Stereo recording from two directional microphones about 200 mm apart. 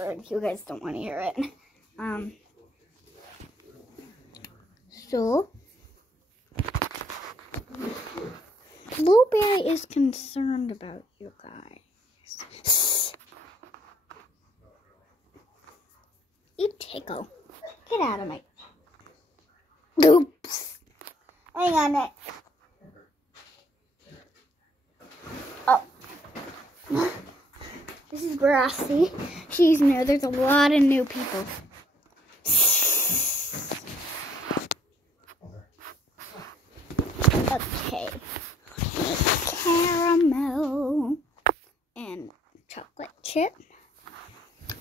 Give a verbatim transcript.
if you guys don't want to hear it. Um, so, Blueberry is concerned about you guys. You tickle. Get out of my... Oops. Hang on it. Oh. This is Brassy. She's new. There's a lot of new people. Okay. Caramel and chocolate chip.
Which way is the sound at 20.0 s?
20° left (ahead or behind).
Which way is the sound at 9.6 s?
30° left (ahead or behind).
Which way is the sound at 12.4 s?
30° left (ahead or behind).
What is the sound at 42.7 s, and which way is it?
Whispering, 35° left (ahead or behind).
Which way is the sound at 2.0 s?
5° left (ahead or behind).